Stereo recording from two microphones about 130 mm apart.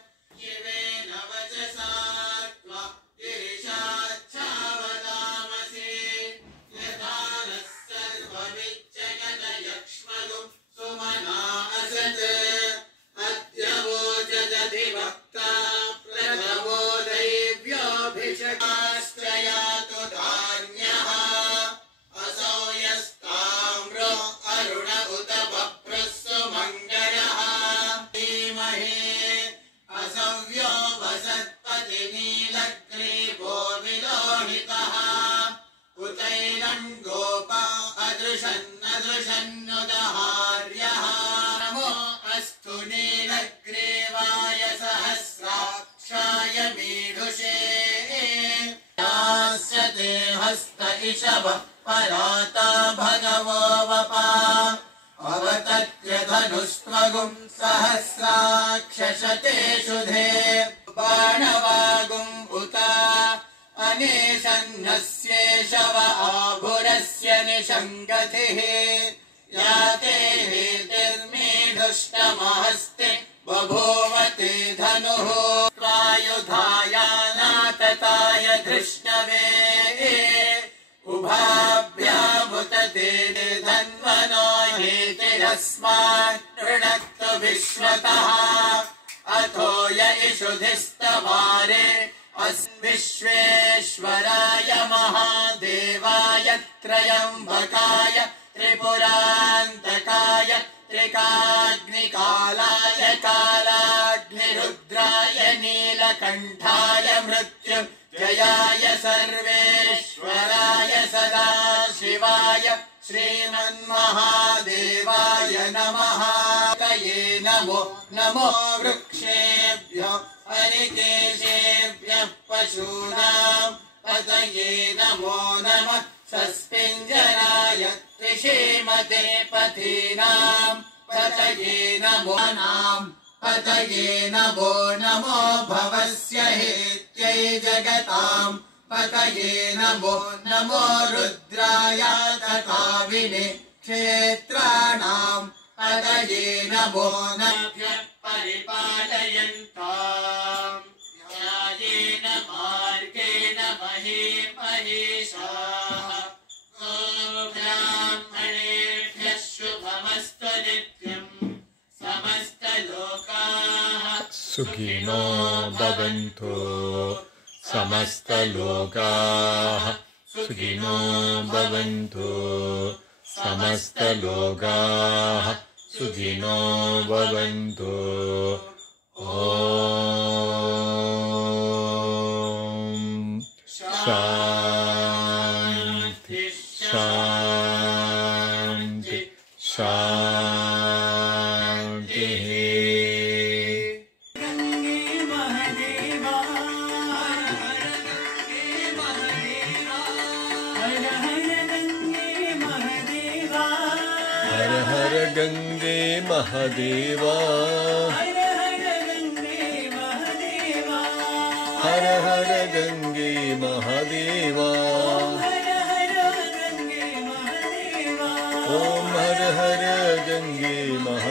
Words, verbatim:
पराता भगवो वपा अवतत्य धनुस्त्वगुं सहस्राक्षशते शुधे बाणवागुं उता अनेशन्नस्येषव आभुरस्य निशङ्गतिः याते हेतिर्मीढुष्टमहस्ते बभूवते धनुः त्वायुधायानातताय धृष्णवे उभाभ्यामुतते धन्वनो हेतिरस्मान् नृणक्तु विश्वतः अथो य इषुधिस्तवारे विश्वेश्वराय महादेवाय त्रयम्बकाय त्रिपुरान्तकाय त्रिकाग्निकालाय कालाग्निरुद्राय नीलकण्ठाय मृत्युञ्जयाय सर्वेश्वराय सदाशिवाय श्रीमन्महादेवाय नमः। तये नमो नमो वृक्षेभ्यो हरिकेशेभ्यः पशूनां पतये नमो नमः सस्पिञ्जराय त्रिशीमते पथीनां पतये नमो नाम पतये नमो नमो भवस्य हेत्यै जगतां पतये नमो नमो रुद्राय तथाविने क्षेत्राणां पतये नमो नमः परिपालयन्तां न्यायेन मार्गेण महे महेशाः ब्राह्मणेभ्यः शुभमस्तु नित्यम् समस्तलोकाः सुखिनो भवन्तु समस्तलोकाः सुखिनो भवन्तु समस्तलोकाः सुखिनो भवन्तु। ॐ शान्ति शान्ति शान्तिः। गंगे महादेवा हर हर गंगे महादेवा हर हर गंगे महादेवा ओम हर हर गंगे महादेवा।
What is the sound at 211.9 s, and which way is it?
Music, 5° left (ahead or behind).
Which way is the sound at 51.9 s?
15° left (ahead or behind).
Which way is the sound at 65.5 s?
15° left (ahead or behind).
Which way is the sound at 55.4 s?
20° left (ahead or behind).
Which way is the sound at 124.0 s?
20° left (ahead or behind).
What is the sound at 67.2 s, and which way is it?
Chant, 15° left (ahead or behind).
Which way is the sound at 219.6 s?
5° left (ahead or behind).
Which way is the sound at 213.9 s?
5° left (ahead or behind).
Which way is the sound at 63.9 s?
15° left (ahead or behind).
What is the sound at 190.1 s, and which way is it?
Mantra, 5° right (ahead or behind).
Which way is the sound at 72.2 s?
15° left (ahead or behind).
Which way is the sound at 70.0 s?
15° left (ahead or behind).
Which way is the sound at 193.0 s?
25° left (ahead or behind).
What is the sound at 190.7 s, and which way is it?
Music, 25° left (ahead or behind).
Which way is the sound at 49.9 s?
15° left (ahead or behind).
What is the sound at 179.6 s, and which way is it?
Mantra, 15° left (ahead or behind).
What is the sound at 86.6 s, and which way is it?
Music, 20° left (ahead or behind).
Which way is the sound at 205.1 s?
5° left (ahead or behind).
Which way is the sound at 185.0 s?
25° left (ahead or behind).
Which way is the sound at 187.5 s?
25° left (ahead or behind).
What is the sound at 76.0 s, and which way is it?
Chant, 20° left (ahead or behind).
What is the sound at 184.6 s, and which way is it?
Chant, 15° left (ahead or behind).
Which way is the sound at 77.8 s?
20° left (ahead or behind).